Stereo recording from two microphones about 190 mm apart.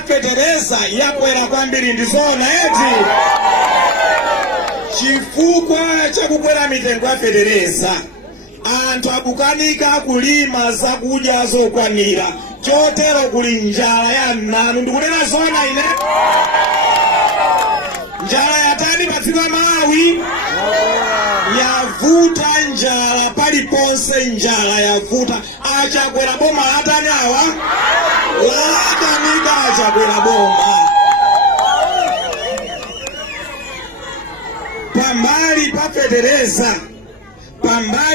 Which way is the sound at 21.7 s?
45° left (ahead or behind).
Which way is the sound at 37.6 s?
55° left (ahead or behind).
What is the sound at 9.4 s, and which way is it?
Speech, 45° left (ahead or behind).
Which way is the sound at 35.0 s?
45° left (ahead or behind).